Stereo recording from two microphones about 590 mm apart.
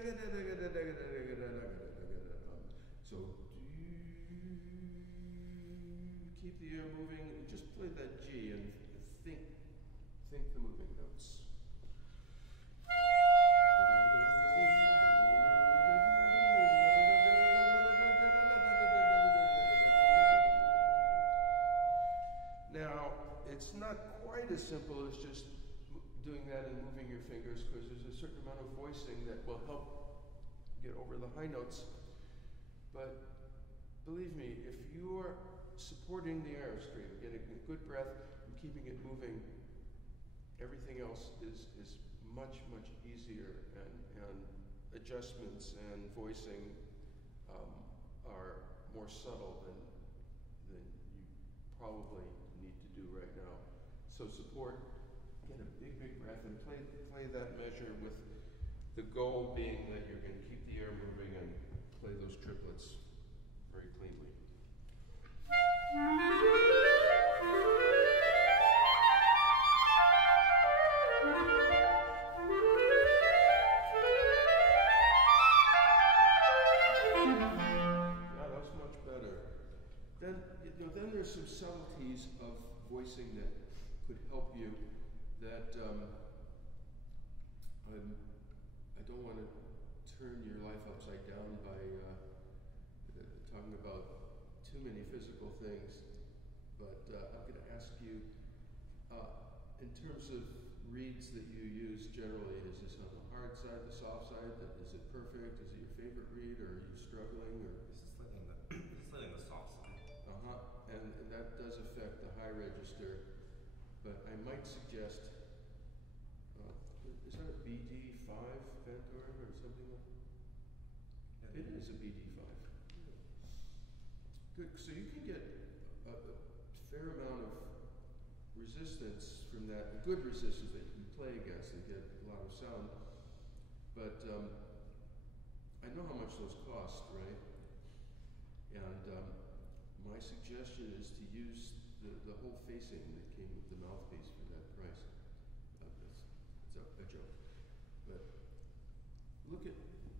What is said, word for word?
So keep the ear moving. Just play that G and think, think the moving notes. Now, it's not quite as simple as just doing that and moving your fingers, because there's a certain amount of voicing that will help get over the high notes. But believe me, if you're supporting the airstream, getting a good breath and keeping it moving, everything else is, is much, much easier, and, and adjustments and voicing um, are more subtle than, than you probably need to do right now. So support, get a big, big breath, and play, play that measure with the goal being that you're going to keep the air moving and play those triplets very cleanly. Yeah, that's much better. Then, you know, then there's some subtleties of voicing that could help you that um, I'm, I don't want to turn your life upside down by uh, talking about too many physical things, but uh, I'm going to ask you, uh, in terms of reeds that you use generally, is this on the hard side, the soft side? Is it perfect? Is it your favorite reed, or are you struggling? Or this is slightly on the, this is slightly on the soft side. Uh-huh, and, and that does affect the high register, but I might suggest, uh, is that a B D five Vandoren or something like that? It is a B D five. Good, so you can get a, a fair amount of resistance from that, a good resistance that you can play against and get a lot of sound. But um, I know how much those cost, right? And um, my suggestion is to use the, the whole facing that came with the mouthpiece for that price. Uh, it's, it's a, a joke. But look at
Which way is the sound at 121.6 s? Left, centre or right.
Centre.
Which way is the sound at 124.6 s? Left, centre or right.
Centre.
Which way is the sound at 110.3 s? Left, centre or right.
Centre.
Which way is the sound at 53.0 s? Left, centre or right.
Centre.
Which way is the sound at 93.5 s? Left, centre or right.
Centre.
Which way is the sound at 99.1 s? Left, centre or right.
Centre.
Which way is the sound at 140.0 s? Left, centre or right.
Centre.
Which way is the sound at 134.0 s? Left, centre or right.
Centre.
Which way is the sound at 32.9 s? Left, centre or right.
Centre.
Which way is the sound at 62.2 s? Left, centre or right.
Left.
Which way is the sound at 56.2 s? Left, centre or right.
Centre.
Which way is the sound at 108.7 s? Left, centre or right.
Right.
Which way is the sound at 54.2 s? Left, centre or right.
Centre.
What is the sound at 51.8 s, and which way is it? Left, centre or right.
A man's voice, centre.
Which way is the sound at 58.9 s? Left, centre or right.
Centre.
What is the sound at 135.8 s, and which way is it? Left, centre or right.
A man's voice, centre.